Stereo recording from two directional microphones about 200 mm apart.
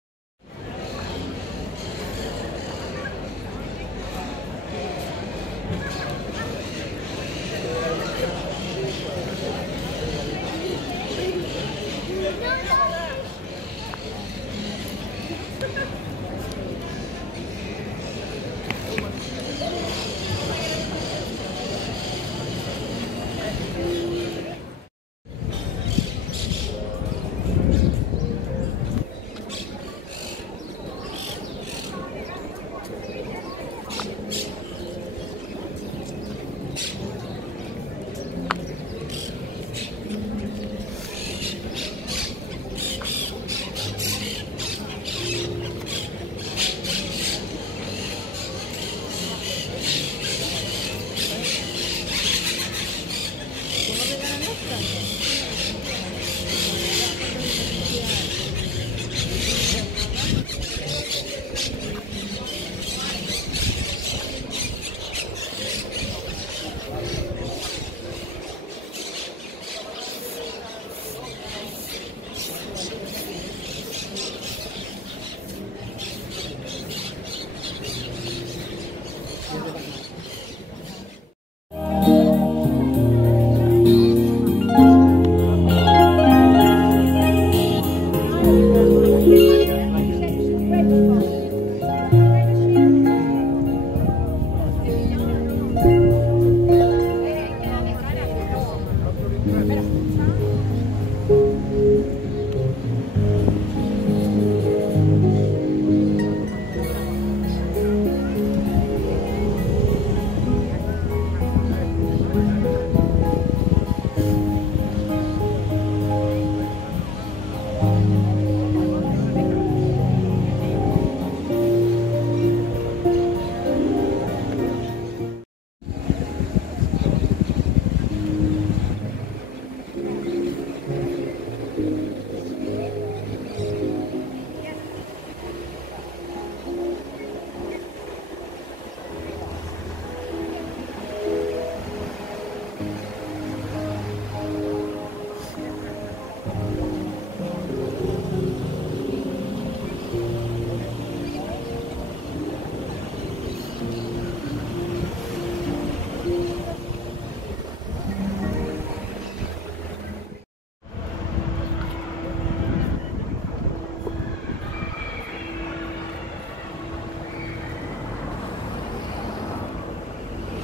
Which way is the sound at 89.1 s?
30° right (ahead or behind).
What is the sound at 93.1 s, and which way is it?
Music, 35° right (ahead or behind).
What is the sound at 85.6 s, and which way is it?
Music, 5° left (ahead or behind).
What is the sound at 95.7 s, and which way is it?
Music, 50° right (ahead or behind).